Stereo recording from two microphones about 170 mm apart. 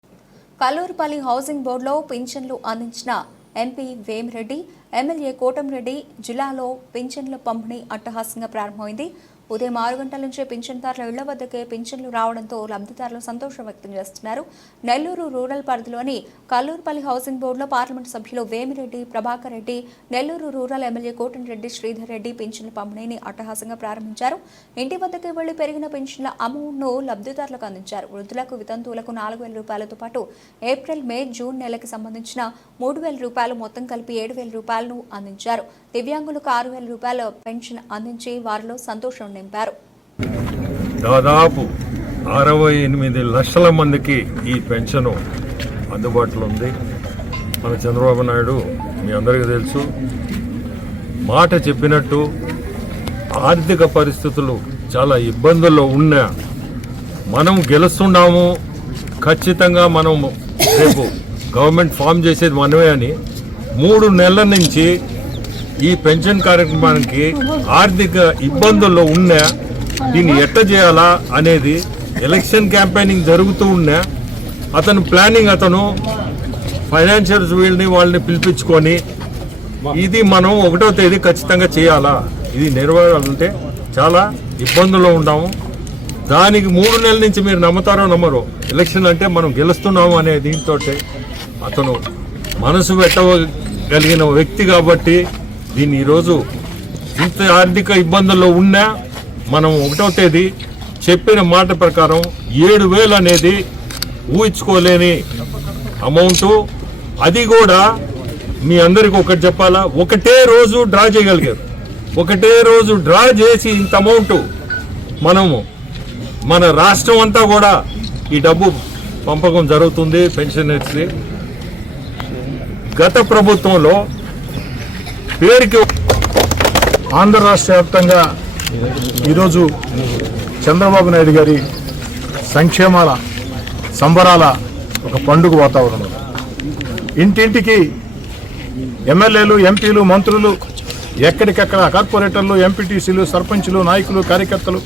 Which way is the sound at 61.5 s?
5° right (ahead or behind).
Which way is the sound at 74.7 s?
15° right (ahead or behind).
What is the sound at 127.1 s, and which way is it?
Speech, 5° right (ahead or behind).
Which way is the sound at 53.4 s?
10° right (ahead or behind).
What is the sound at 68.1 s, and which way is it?
Speech, 10° right (ahead or behind).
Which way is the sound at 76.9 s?
15° right (ahead or behind).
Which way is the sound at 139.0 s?
5° right (ahead or behind).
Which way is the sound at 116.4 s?
10° right (ahead or behind).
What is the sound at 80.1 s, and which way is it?
Speech, 15° right (ahead or behind).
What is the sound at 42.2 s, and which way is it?
A man's voice, 5° right (ahead or behind).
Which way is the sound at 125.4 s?
10° right (ahead or behind).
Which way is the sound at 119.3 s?
5° right (ahead or behind).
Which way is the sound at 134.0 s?
Centre (ahead or behind).